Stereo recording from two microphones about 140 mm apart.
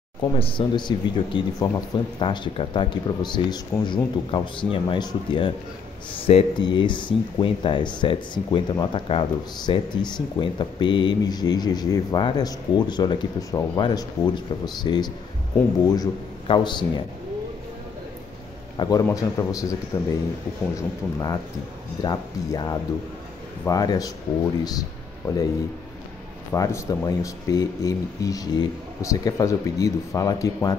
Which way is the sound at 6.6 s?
35° left (ahead or behind).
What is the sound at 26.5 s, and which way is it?
Speech, 25° left (ahead or behind).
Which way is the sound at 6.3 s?
50° left (ahead or behind).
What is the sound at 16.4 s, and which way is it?
A man's voice, 35° left (ahead or behind).